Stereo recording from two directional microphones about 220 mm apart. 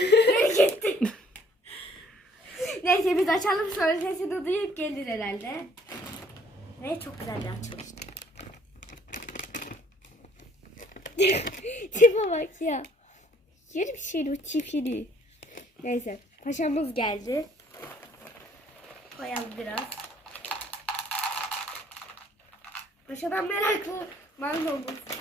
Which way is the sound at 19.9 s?
5° left (ahead or behind).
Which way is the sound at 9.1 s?
35° left (ahead or behind).